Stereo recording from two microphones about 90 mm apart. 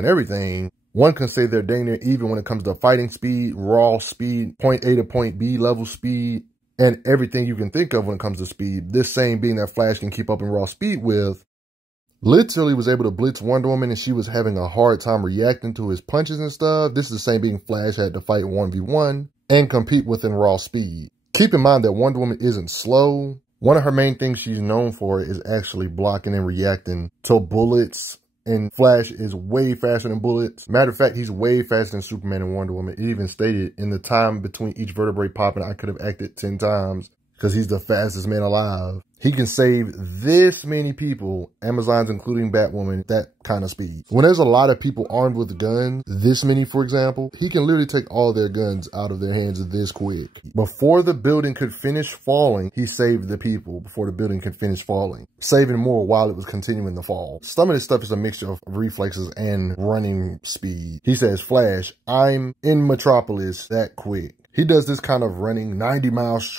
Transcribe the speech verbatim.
and everything, one can say they're dang near even when it comes to fighting speed, raw speed, point A to point B level speed, and everything you can think of when it comes to speed. This same being that Flash can keep up in raw speed with, literally was able to blitz Wonder Woman and she was having a hard time reacting to his punches and stuff. This is the same being Flash had to fight one v one and compete within raw speed. Keep in mind that Wonder Woman isn't slow. One of her main things she's known for is actually blocking and reacting to bullets. And Flash is way faster than bullets. Matter of fact, he's way faster than Superman and Wonder Woman. It even stated in the time between each vertebrae popping, I could have acted ten times because he's the fastest man alive. He can save this many people, Amazons including Batwoman, that kind of speed. When there's a lot of people armed with guns, this many for example, he can literally take all their guns out of their hands this quick. Before the building could finish falling, he saved the people before the building could finish falling, saving more while it was continuing to fall. Some of this stuff is a mixture of reflexes and running speed. He says, Flash, I'm in Metropolis that quick. He does this kind of running ninety miles straight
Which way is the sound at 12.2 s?
50° right (ahead or behind).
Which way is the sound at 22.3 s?
40° right (ahead or behind).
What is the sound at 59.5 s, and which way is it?
Speech, 35° right (ahead or behind).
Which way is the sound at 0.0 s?
30° right (ahead or behind).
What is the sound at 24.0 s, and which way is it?
Speech, 20° right (ahead or behind).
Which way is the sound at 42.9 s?
40° right (ahead or behind).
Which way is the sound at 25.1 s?
35° right (ahead or behind).